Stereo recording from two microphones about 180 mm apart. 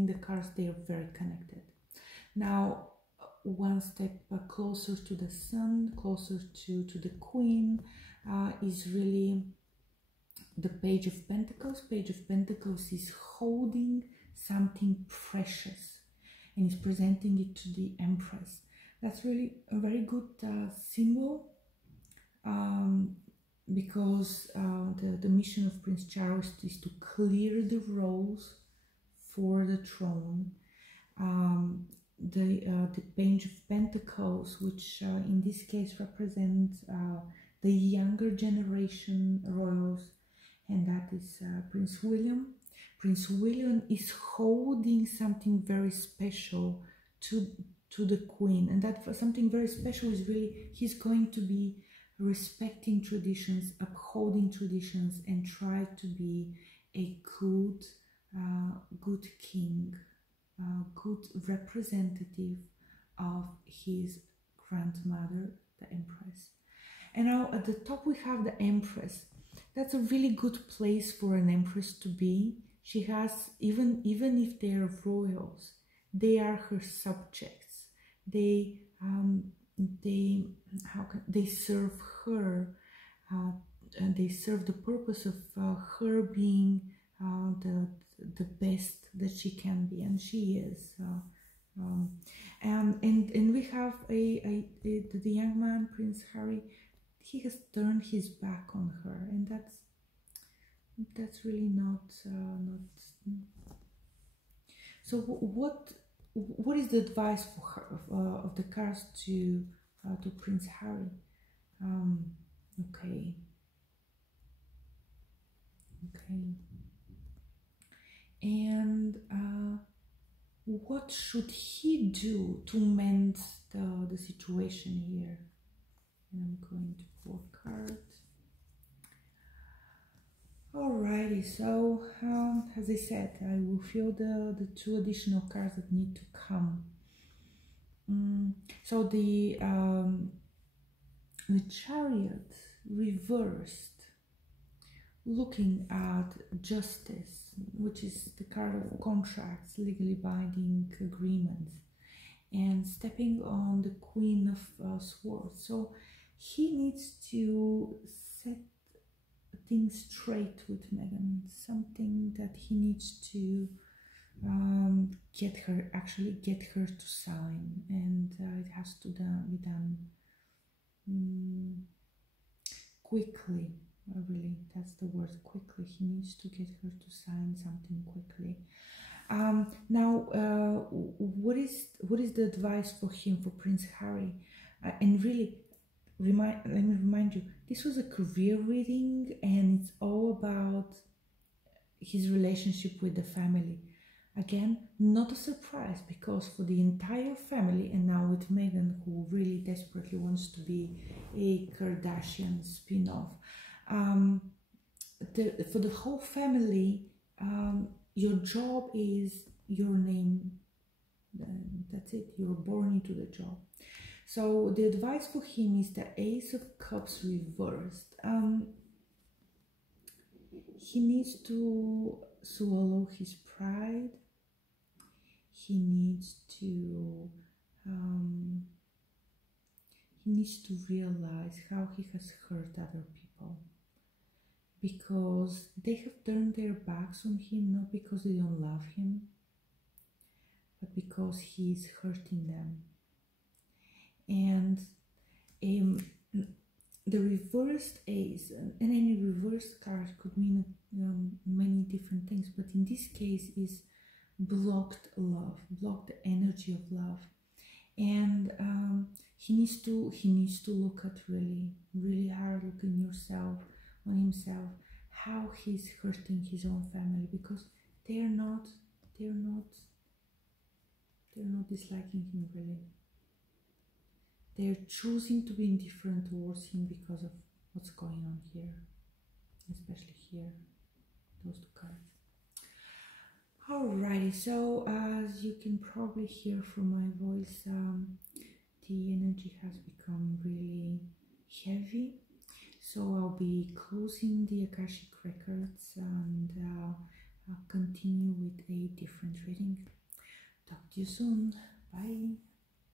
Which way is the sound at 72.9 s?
35° right (ahead or behind).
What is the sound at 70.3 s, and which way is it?
Speech, 35° right (ahead or behind).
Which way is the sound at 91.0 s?
40° right (ahead or behind).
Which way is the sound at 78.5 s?
35° right (ahead or behind).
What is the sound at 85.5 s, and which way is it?
Speech, 30° right (ahead or behind).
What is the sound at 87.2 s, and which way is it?
Speech, 35° right (ahead or behind).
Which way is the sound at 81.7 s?
35° right (ahead or behind).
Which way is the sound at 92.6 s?
35° right (ahead or behind).